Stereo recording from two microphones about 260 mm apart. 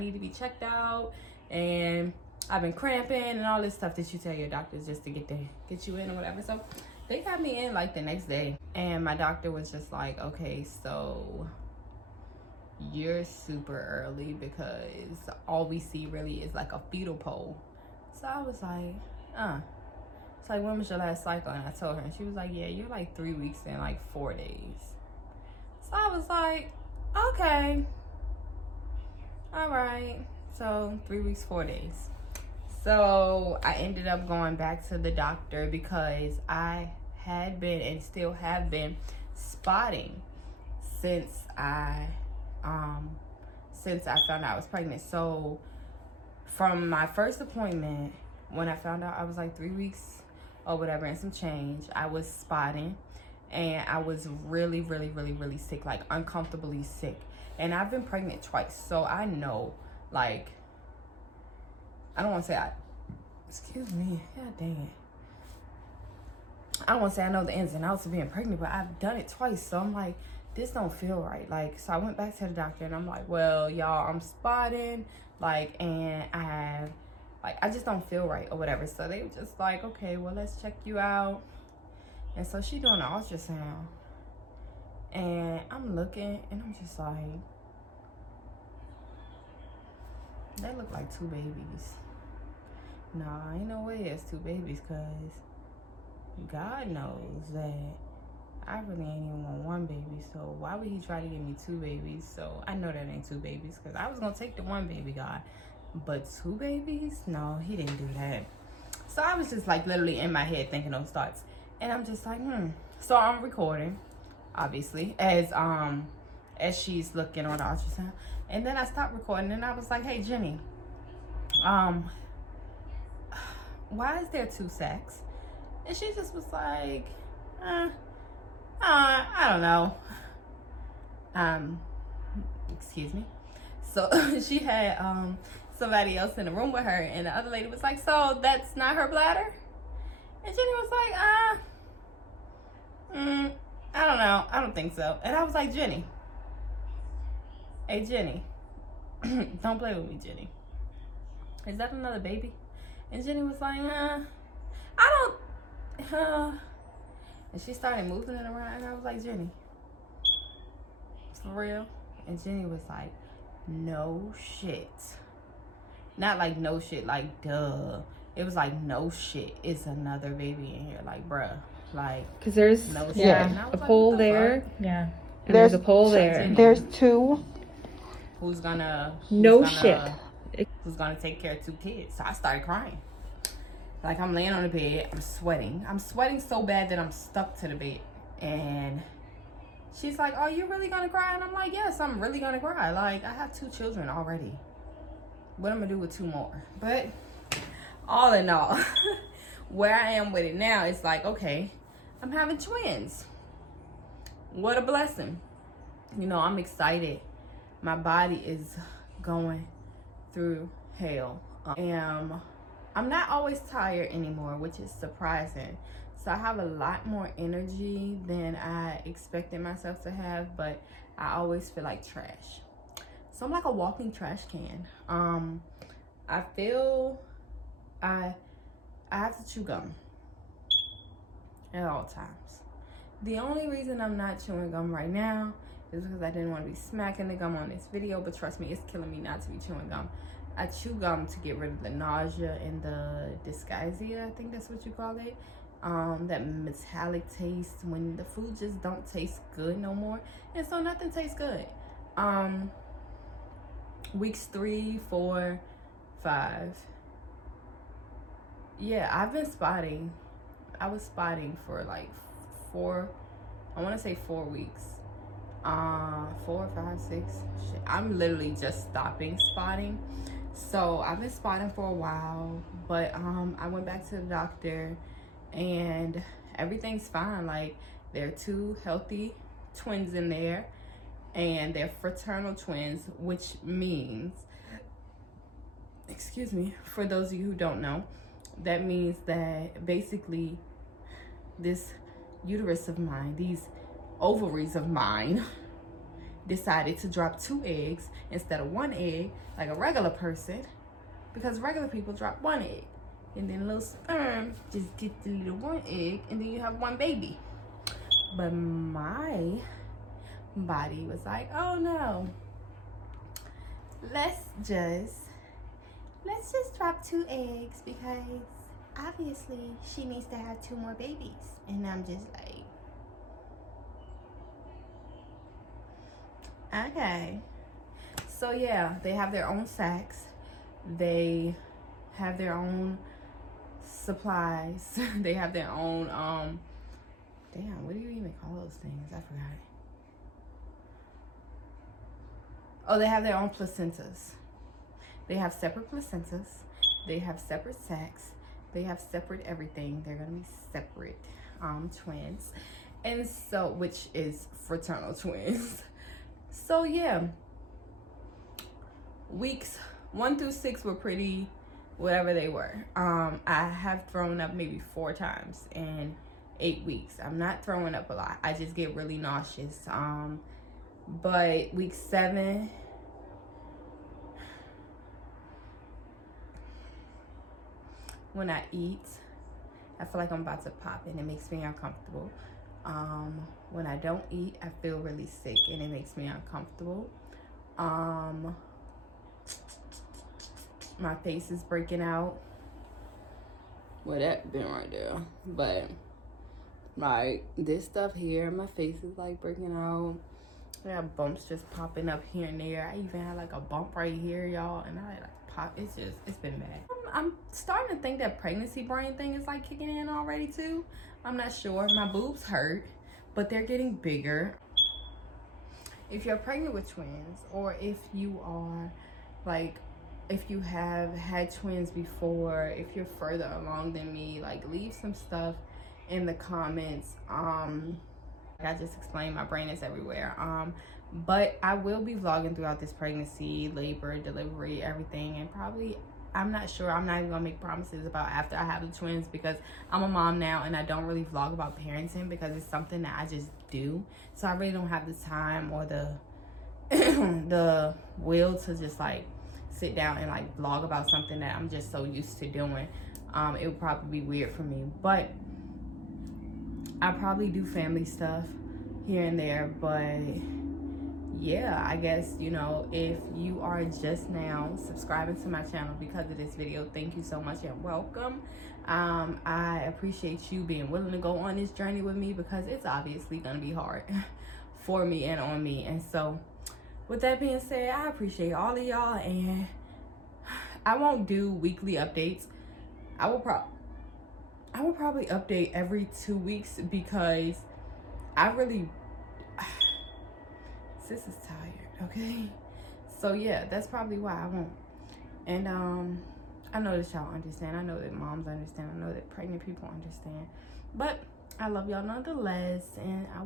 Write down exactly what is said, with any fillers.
I need to be checked out, and I've been cramping and all this stuff that you tell your doctors just to get the, get you in or whatever. So they got me in like the next day, and my doctor was just like, okay, so you're super early because all we see really is like a fetal pole. So I was like, uh, it's like, when was your last cycle? And I told her, and she was like, yeah, you're like three weeks and like four days. So I was like, okay, all right. So three weeks, four days. So I ended up going back to the doctor because I had been and still have been spotting since I um since I found out I was pregnant. So from my first appointment, when I found out I was like three weeks or whatever and some change, I was spotting, and I was really really really really sick, like uncomfortably sick. And I've been pregnant twice, so I know, like, I don't want to say I excuse me god dang it I don't want to say I know the ins and outs of being pregnant, but I've done it twice. So I'm like, this don't feel right. Like, so I went back to the doctor, and I'm like, well, y'all, I'm spotting, like, and I have, like, I just don't feel right or whatever. So they were just like, okay, well, let's check you out. And so she doing an ultrasound, and I'm looking, and I'm just like, they look like two babies. Nah, ain't no way it's two babies, because God knows that I really ain't even want one baby. So why would he try to give me two babies? So I know that ain't two babies, because I was going to take the one baby, God. But two babies? No, he didn't do that. So I was just like literally in my head thinking those thoughts. And I'm just like, hmm. So I'm recording, obviously, as um as she's looking on the ultrasound. And then I stopped recording, and I was like, hey, Jenny, um, why is there two sacks? And she just was like, uh, uh, I don't know. Um, excuse me. So she had um somebody else in the room with her, and the other lady was like, so that's not her bladder? And Jenny was like, uh, mm, I don't know. I don't think so. And I was like, Jenny, hey, Jenny, don't play with me, Jenny. Is that another baby? And Jenny was like, uh, I don't, uh, and she started moving it around, and I was like, Jenny, for real? And Jenny was like, no shit. Not like no shit, like duh. It was like, no shit, it's another baby in here. Like, bruh, like, because there's no shit. Yeah, a like, pole there. Fuck? Yeah, and there's, there's a pole there. There's two. Who's gonna? Who's no gonna, shit. Who's gonna take care of two kids? So I started crying. Like, I'm laying on the bed, I'm sweating. I'm sweating so bad that I'm stuck to the bed. And she's like, oh, you really gonna cry? And I'm like, yes, I'm really gonna cry. Like, I have two children already. What I'm gonna do with two more? But all in all, where I am with it now, it's like, okay, I'm having twins. What a blessing. You know, I'm excited. My body is going through hell. And I'm not always tired anymore, which is surprising. So I have a lot more energy than I expected myself to have, but I always feel like trash. So I'm like a walking trash can. Um, I feel I I have to chew gum at all times. The only reason I'm not chewing gum right now is because I didn't want to be smacking the gum on this video, but trust me, it's killing me not to be chewing gum. I chew gum to get rid of the nausea and the dyschezia, I think that's what you call it. Um, that metallic taste when the food just don't taste good no more. And so nothing tastes good. Um, weeks three, four, five. Yeah, I've been spotting. I was spotting for like four, I want to say four weeks. Uh, four, five, six. Shit. I'm literally just stopping spotting. So I've been spotting for a while, but um, I went back to the doctor and everything's fine. Like, there are two healthy twins in there, and they're fraternal twins, which means, excuse me, for those of you who don't know, that means that basically this uterus of mine, these ovaries of mine, decided to drop two eggs instead of one egg like a regular person, because regular people drop one egg, and then little sperm just get the little one egg, and then you have one baby. But my body was like, oh no, let's just let's just drop two eggs, because obviously she needs to have two more babies. And I'm just like, okay. So yeah, they have their own sacs, they have their own supplies, they have their own um damn, what do you even call those things? I forgot. Oh, they have their own placentas. They have separate placentas. They have separate sacs. They have separate everything. They're gonna be separate um twins, and so, which is fraternal twins. So yeah, weeks one through six were pretty, whatever they were. Um, I have thrown up maybe four times in eight weeks. I'm not throwing up a lot. I just get really nauseous. Um, but week seven, when I eat, I feel like I'm about to pop, and it makes me uncomfortable. Um, when I don't eat, I feel really sick, and it makes me uncomfortable. Um, my face is breaking out. Well, that been right there, but like this stuff here, my face is like breaking out. I have bumps just popping up here and there. I even had like a bump right here, y'all, and I like pop. It's just, it's been bad. I'm, I'm starting to think that pregnancy brain thing is like kicking in already too. I'm not sure. My boobs hurt, but they're getting bigger. If you're pregnant with twins, or if you are like, if you have had twins before, if you're further along than me, like leave some stuff in the comments. Um, I just explained, my brain is everywhere. Um, but I will be vlogging throughout this pregnancy, labor, delivery, everything, and probably, I'm not sure, I'm not even gonna make promises about after I have the twins, because I'm a mom now and I don't really vlog about parenting because it's something that I just do. So I really don't have the time or the the will to just like sit down and like vlog about something that I'm just so used to doing. Um, it would probably be weird for me, but I probably do family stuff here and there. But yeah, I guess, you know, if you are just now subscribing to my channel because of this video, thank you so much and welcome. Um, I appreciate you being willing to go on this journey with me, because it's obviously gonna be hard for me and on me. And so with that being said, I appreciate all of y'all, and I won't do weekly updates. I will probably I will probably update every two weeks because I really, sis is tired, okay? So yeah, that's probably why I won't. And um, I know that y'all understand. I know that moms understand. I know that pregnant people understand. But I love y'all nonetheless, and I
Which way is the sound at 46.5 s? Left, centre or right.
Centre.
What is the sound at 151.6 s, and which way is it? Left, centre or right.
A woman's voice, centre.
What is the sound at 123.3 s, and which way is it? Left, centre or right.
A woman's voice, centre.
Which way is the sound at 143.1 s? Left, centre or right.
Centre.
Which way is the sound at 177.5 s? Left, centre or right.
Centre.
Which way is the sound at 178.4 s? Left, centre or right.
Centre.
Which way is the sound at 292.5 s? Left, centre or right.
Centre.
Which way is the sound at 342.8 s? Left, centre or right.
Centre.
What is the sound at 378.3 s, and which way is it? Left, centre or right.
Speech, centre.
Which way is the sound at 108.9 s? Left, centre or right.
Centre.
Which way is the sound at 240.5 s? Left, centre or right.
Centre.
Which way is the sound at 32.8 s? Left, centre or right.
Centre.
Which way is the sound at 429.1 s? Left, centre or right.
Centre.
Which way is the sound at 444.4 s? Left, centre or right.
Centre.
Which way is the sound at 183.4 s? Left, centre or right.
Centre.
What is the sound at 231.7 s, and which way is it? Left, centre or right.
A woman's voice, centre.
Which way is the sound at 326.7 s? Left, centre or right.
Centre.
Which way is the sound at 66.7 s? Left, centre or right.
Centre.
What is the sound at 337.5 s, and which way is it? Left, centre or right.
A woman's voice, centre.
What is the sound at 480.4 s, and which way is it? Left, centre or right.
A woman's voice, centre.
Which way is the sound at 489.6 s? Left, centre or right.
Centre.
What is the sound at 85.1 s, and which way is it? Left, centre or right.
Speech, centre.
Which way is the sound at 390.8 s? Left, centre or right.
Centre.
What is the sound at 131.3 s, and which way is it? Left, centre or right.
Speech, centre.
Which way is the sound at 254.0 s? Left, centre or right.
Centre.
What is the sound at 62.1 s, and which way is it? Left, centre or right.
Speech, centre.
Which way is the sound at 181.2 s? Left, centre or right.
Centre.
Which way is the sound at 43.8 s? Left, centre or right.
Centre.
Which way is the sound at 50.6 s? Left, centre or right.
Centre.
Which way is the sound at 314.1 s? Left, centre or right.
Centre.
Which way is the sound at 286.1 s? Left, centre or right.
Centre.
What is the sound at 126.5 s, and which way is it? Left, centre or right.
A woman's voice, centre.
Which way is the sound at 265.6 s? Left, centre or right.
Centre.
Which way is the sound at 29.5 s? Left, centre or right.
Centre.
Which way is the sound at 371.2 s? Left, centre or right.
Centre.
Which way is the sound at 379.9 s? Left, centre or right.
Centre.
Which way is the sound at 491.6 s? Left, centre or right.
Centre.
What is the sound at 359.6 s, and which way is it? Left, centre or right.
A woman's voice, centre.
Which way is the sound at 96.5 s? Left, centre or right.
Centre.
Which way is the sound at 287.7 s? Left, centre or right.
Centre.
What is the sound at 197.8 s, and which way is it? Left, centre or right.
A woman's voice, centre.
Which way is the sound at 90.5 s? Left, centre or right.
Centre.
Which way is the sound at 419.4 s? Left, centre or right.
Centre.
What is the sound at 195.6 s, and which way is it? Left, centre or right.
A woman's voice, centre.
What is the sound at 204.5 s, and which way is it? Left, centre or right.
A woman's voice, centre.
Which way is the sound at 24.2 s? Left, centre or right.
Centre.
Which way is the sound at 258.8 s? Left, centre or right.
Centre.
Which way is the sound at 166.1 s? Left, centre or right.
Centre.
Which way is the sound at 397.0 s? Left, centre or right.
Centre.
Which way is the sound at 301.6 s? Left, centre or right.
Centre.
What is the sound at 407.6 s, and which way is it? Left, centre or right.
Speech, centre.